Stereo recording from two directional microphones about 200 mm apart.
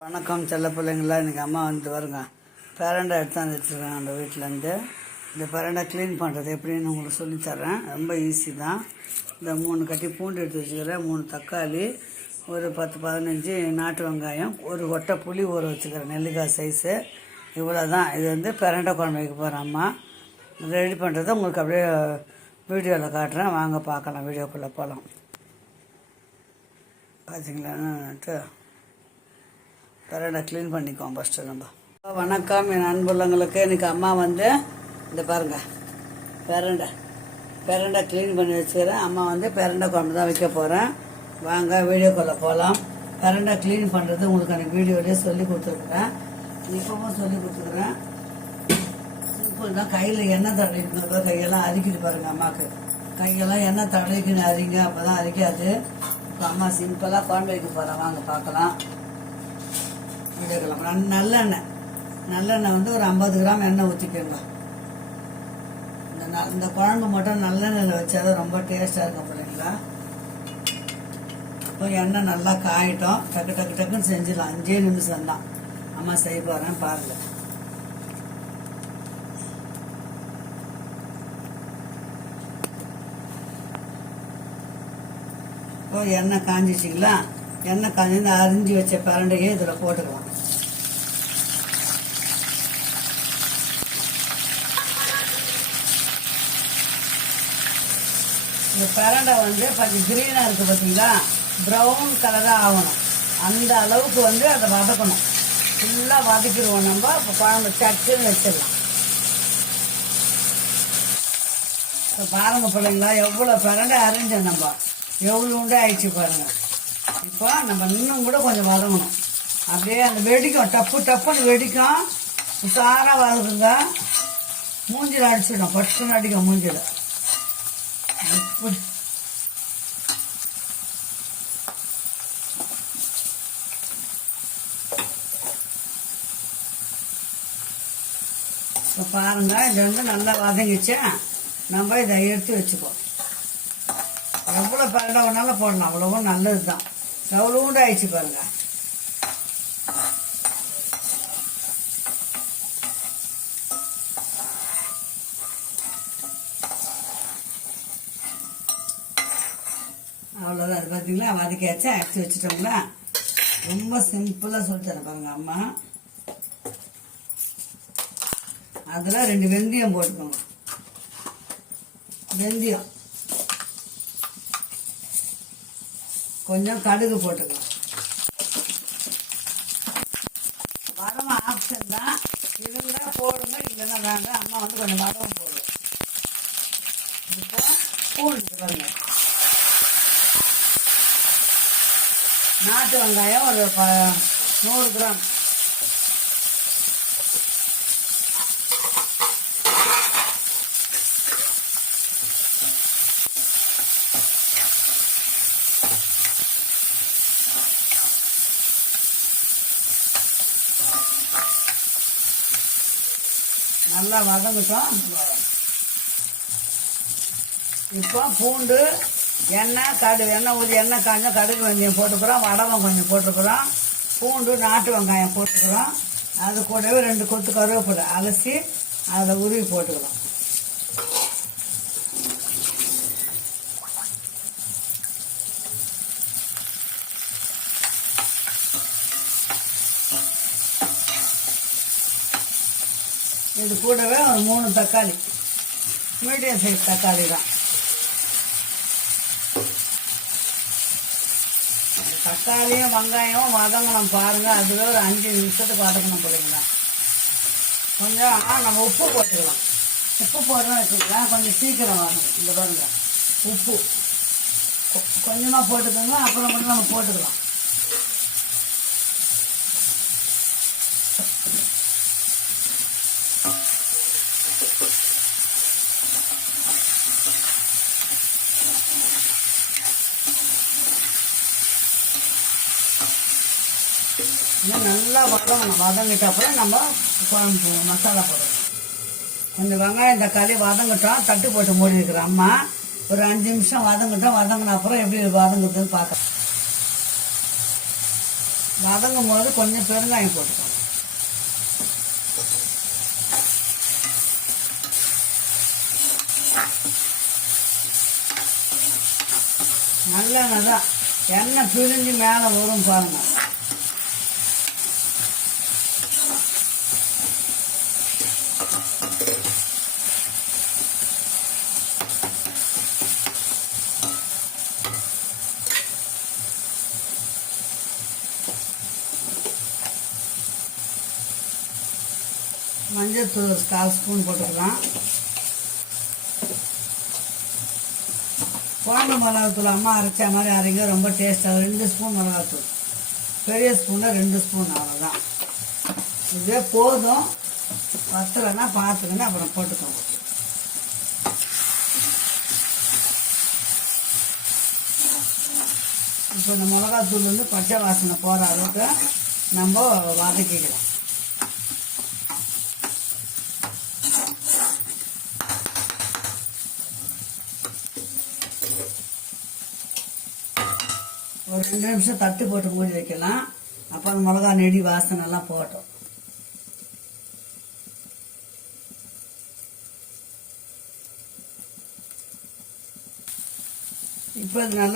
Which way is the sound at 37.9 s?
25° right (ahead or behind).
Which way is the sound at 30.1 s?
Centre (ahead or behind).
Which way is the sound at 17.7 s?
Centre (ahead or behind).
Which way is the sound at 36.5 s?
25° right (ahead or behind).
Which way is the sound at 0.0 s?
Centre (ahead or behind).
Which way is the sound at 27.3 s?
5° right (ahead or behind).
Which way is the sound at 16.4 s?
10° right (ahead or behind).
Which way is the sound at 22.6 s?
5° left (ahead or behind).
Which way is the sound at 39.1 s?
15° right (ahead or behind).